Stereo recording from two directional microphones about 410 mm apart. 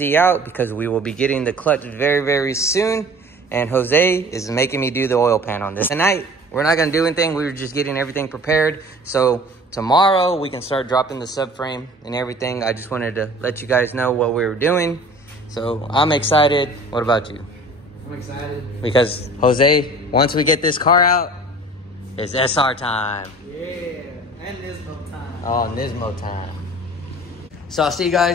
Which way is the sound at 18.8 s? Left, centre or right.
Centre.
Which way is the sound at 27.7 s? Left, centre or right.
Centre.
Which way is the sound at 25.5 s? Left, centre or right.
Left.